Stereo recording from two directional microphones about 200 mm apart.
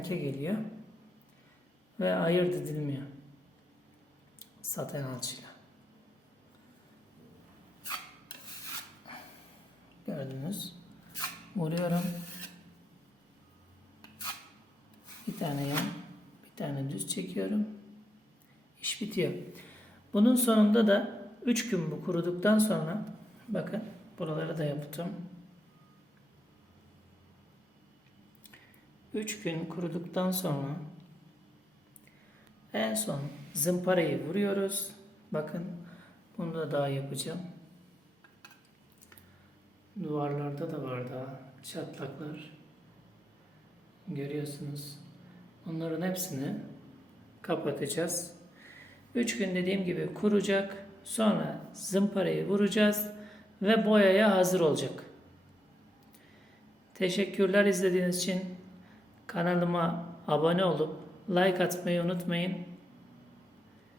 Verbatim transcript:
geliyor ve ayırt edilmiyor saten alçıyla. Gördünüz. Vuruyorum. Bir tane yan, bir tane düz çekiyorum. İş bitiyor. Bunun sonunda da üç gün bu kuruduktan sonra bakın buraları da yaptım. üç gün kuruduktan sonra en son zımparayı vuruyoruz. Bakın bunu da daha yapacağım. Duvarlarda da var daha çatlaklar. Görüyorsunuz. Onların hepsini kapatacağız. üç gün dediğim gibi kuracak. Sonra zımparayı vuracağız ve boyaya hazır olacak. Teşekkürler izlediğiniz için. Kanalıma abone olup like atmayı unutmayın.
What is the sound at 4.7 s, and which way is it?
Speech, 15° left (ahead or behind).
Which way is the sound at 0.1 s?
10° left (ahead or behind).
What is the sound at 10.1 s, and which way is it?
Speech, 15° left (ahead or behind).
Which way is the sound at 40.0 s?
10° right (ahead or behind).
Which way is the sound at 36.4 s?
5° left (ahead or behind).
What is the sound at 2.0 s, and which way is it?
Speech, 15° left (ahead or behind).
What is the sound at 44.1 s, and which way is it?
A man's voice, 5° right (ahead or behind).